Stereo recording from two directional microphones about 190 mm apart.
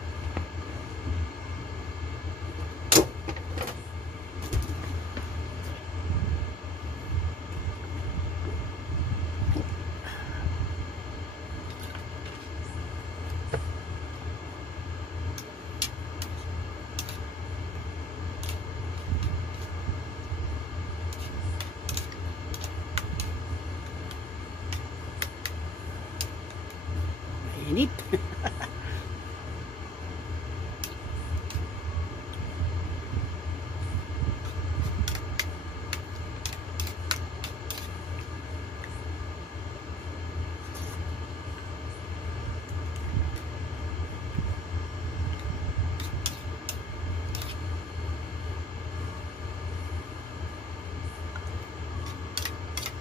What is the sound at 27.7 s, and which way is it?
Speech, 10° right (ahead or behind).